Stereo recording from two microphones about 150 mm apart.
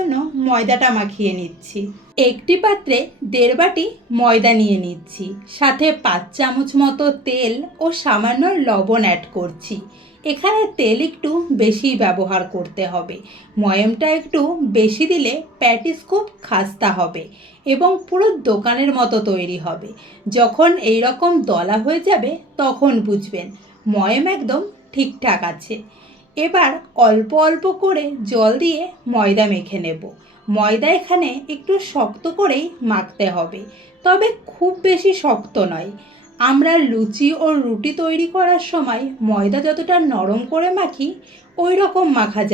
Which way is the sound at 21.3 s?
35° right (ahead or behind).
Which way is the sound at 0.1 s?
45° right (ahead or behind).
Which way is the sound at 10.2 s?
35° right (ahead or behind).